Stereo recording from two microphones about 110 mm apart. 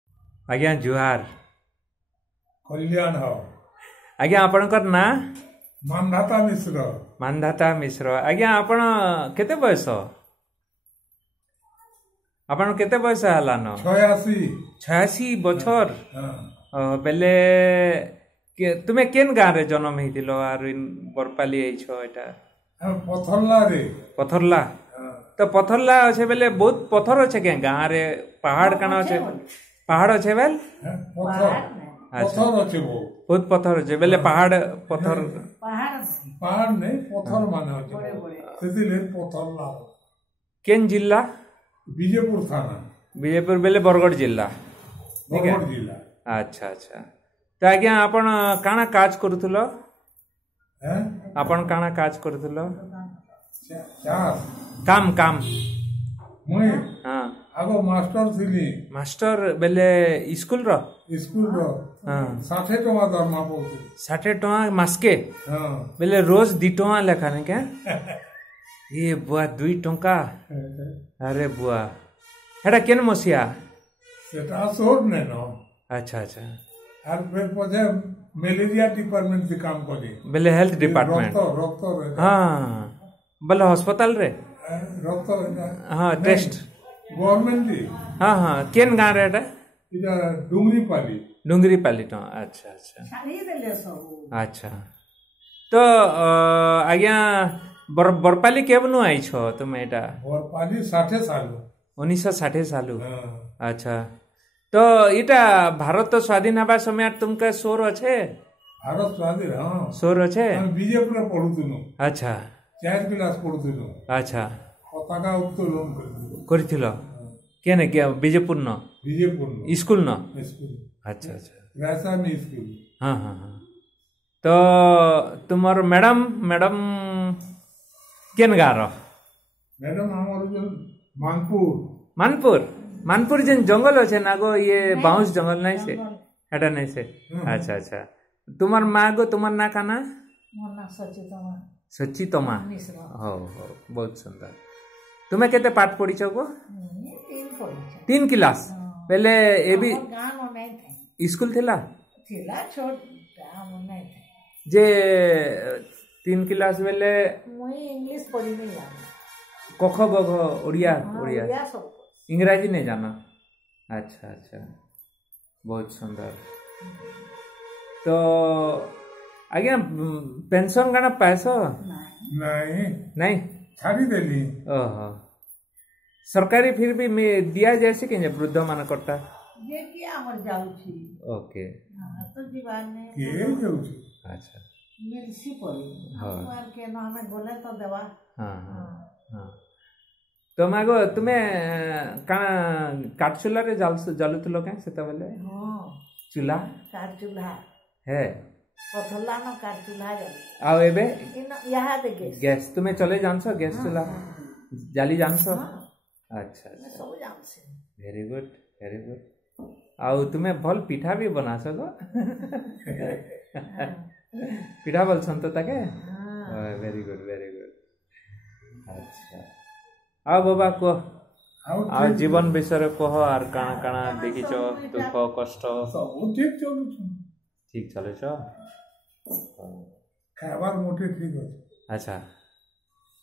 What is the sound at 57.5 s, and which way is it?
A man's voice, 40° left (ahead or behind).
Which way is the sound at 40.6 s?
Centre (ahead or behind).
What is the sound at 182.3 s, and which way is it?
Speech, 20° left (ahead or behind).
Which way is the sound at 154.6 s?
25° left (ahead or behind).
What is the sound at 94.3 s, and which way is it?
Mantra, centre (ahead or behind).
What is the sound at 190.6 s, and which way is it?
Speech, 15° left (ahead or behind).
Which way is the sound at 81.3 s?
35° left (ahead or behind).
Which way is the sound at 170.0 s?
40° left (ahead or behind).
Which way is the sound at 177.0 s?
35° left (ahead or behind).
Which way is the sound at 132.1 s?
10° left (ahead or behind).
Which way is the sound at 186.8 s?
20° left (ahead or behind).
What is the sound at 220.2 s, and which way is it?
Speech, 30° left (ahead or behind).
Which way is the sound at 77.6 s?
35° left (ahead or behind).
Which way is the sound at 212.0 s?
Centre (ahead or behind).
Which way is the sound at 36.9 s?
40° left (ahead or behind).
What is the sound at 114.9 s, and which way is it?
Speech, 45° left (ahead or behind).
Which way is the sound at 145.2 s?
25° left (ahead or behind).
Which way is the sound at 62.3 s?
45° left (ahead or behind).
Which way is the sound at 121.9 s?
40° left (ahead or behind).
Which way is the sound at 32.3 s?
40° left (ahead or behind).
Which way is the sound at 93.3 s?
15° left (ahead or behind).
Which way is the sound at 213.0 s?
25° left (ahead or behind).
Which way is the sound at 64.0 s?
Centre (ahead or behind).